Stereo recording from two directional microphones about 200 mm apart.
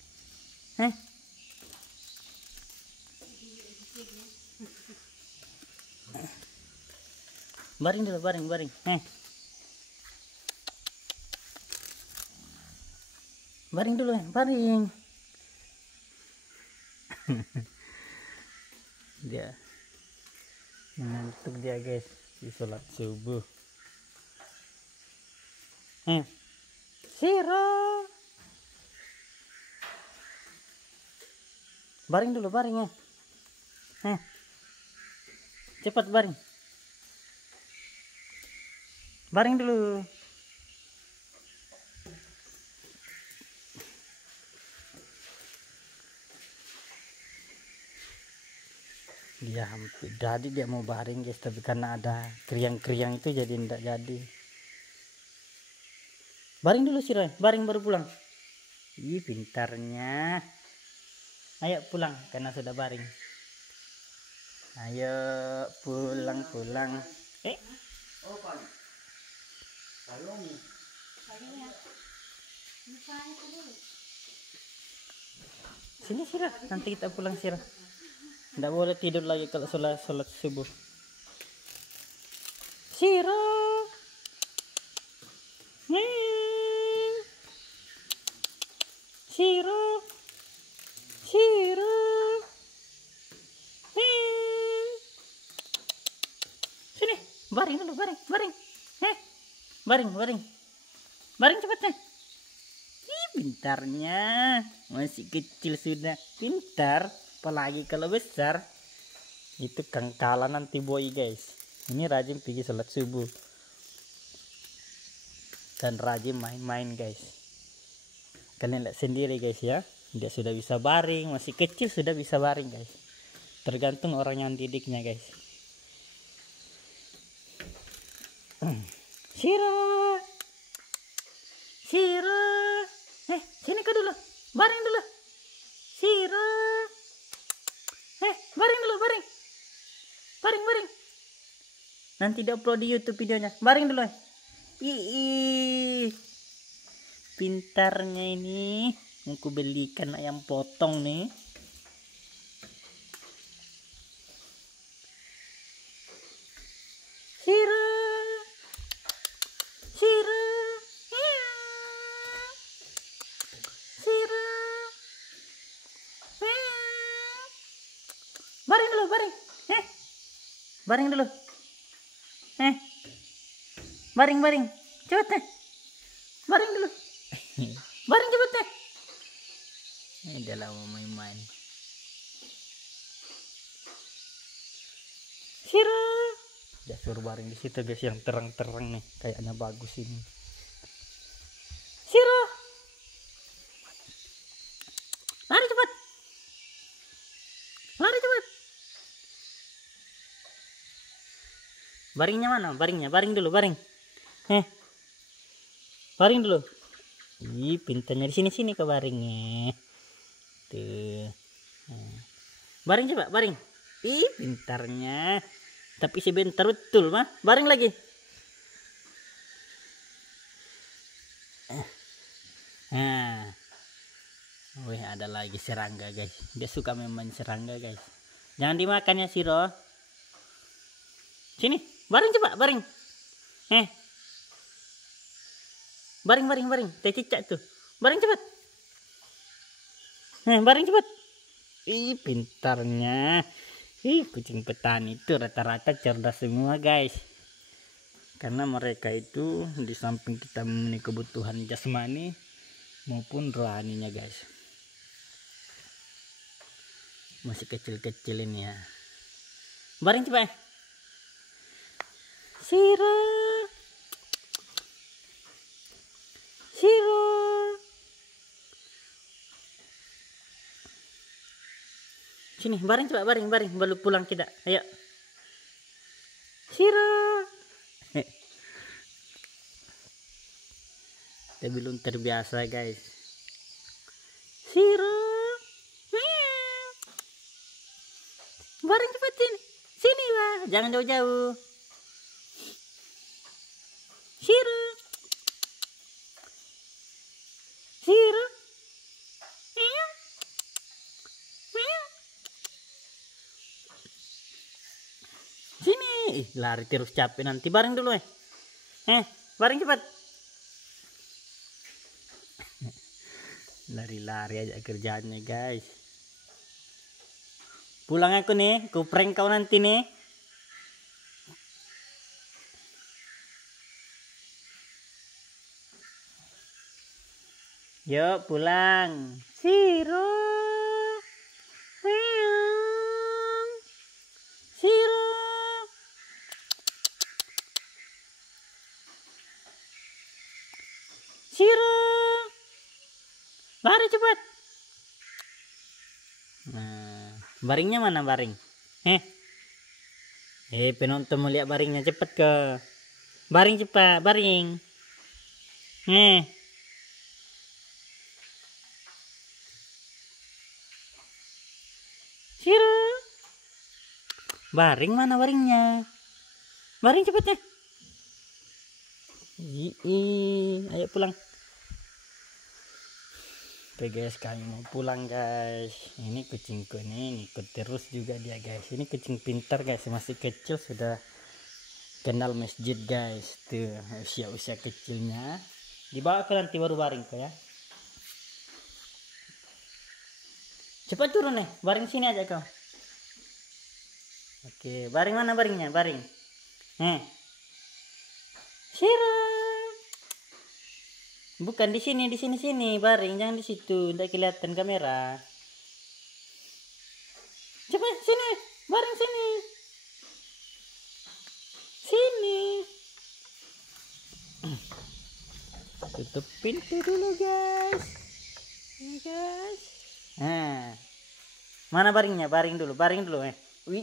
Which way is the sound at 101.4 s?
25° left (ahead or behind).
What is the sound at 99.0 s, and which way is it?
Speech, 20° left (ahead or behind).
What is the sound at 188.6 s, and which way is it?
Speech, 30° left (ahead or behind).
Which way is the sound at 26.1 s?
25° left (ahead or behind).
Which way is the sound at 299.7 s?
25° left (ahead or behind).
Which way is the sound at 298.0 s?
20° left (ahead or behind).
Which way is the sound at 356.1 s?
25° left (ahead or behind).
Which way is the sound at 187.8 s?
30° left (ahead or behind).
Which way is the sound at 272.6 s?
25° left (ahead or behind).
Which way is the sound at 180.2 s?
15° left (ahead or behind).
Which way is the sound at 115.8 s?
20° left (ahead or behind).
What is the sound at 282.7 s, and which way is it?
Speech, 15° left (ahead or behind).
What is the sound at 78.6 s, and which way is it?
Speech, 15° left (ahead or behind).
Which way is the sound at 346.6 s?
20° left (ahead or behind).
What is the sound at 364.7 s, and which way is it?
Speech, 35° left (ahead or behind).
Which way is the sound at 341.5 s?
25° left (ahead or behind).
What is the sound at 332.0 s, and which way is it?
Cat, 10° left (ahead or behind).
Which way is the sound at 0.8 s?
15° left (ahead or behind).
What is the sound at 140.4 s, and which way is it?
Speech, 20° left (ahead or behind).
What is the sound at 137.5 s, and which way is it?
Insect, 20° left (ahead or behind).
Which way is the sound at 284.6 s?
20° left (ahead or behind).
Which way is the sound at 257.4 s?
20° left (ahead or behind).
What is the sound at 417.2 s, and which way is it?
Speech, 30° left (ahead or behind).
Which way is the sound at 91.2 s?
25° left (ahead or behind).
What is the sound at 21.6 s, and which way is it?
Speech, 5° left (ahead or behind).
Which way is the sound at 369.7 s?
20° left (ahead or behind).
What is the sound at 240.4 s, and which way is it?
Speech, 25° left (ahead or behind).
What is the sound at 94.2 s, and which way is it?
Humming, 25° left (ahead or behind).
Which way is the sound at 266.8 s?
25° left (ahead or behind).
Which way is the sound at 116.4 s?
5° left (ahead or behind).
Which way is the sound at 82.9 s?
25° left (ahead or behind).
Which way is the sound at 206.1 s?
30° left (ahead or behind).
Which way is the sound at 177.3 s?
25° left (ahead or behind).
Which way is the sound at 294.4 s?
25° left (ahead or behind).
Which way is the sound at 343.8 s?
25° left (ahead or behind).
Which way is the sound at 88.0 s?
30° left (ahead or behind).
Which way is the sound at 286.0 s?
20° left (ahead or behind).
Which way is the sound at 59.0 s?
15° left (ahead or behind).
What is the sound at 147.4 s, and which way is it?
Speech, 20° left (ahead or behind).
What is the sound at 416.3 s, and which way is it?
Snake, 30° left (ahead or behind).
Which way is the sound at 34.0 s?
20° left (ahead or behind).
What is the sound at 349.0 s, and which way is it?
A man's voice, 25° left (ahead or behind).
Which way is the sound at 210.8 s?
30° left (ahead or behind).